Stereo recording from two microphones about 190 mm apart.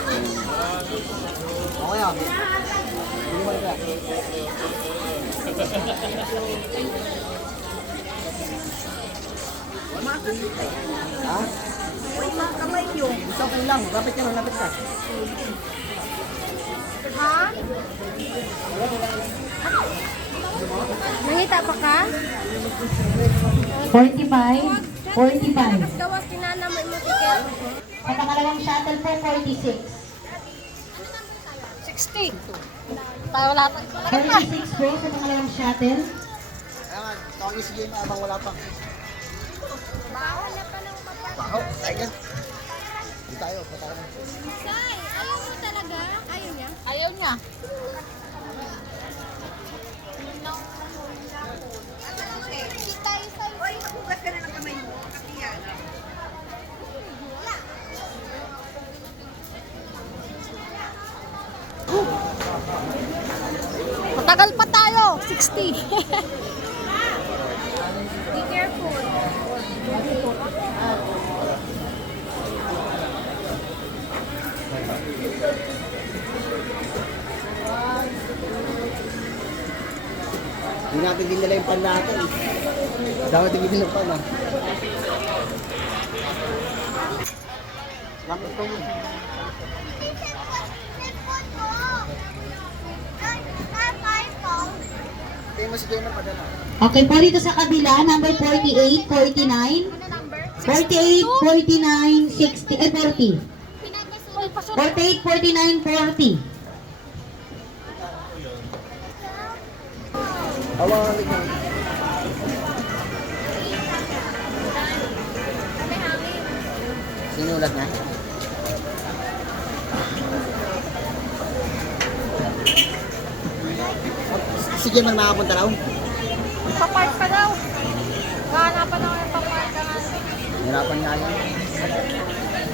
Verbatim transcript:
Okay abi. Hindi mo ito. Ha? Wait lang, kamay nyo. Gusto ko lang. Lapit ka na, lapit ka. Ha? Nangita pa ka? forty-five. forty-five. Sa pangalawang shuttle po, forty-six. sixty. Tayo lahat. forty-six po sa pangalawang shuttle. Ayan, tawagin si Game abang wala pa. Bawal na pa ng papal. Bahaw, tayo. Hindi tayo, pataran. Say, ayaw mo talaga? Ayaw niya? Ayaw niya. Hoy, magugas ka na ng kamay mo. Kasi yan. Matagal pa tayo. sixty. Be careful. Hindi natin din nila yung pan natin. Dapat tingin ng pan ah. Lapit ito mo. Okay po, dito sa kabila, number forty-eight, forty-nine. forty-eight, forty-nine, sixty, eh forty. forty-eight, forty-nine, forty. Awan, sinulat na? Sige man makapunta raw? Papark pa daw. Hanapan ako yung papark ka nga. Hirapan nga yan.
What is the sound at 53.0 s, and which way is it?
Children playing, 20° left (ahead or behind).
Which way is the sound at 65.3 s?
20° left (ahead or behind).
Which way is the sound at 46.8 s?
25° left (ahead or behind).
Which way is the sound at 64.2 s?
20° left (ahead or behind).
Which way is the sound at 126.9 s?
10° right (ahead or behind).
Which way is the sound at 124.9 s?
30° left (ahead or behind).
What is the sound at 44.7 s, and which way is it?
Children playing, 30° left (ahead or behind).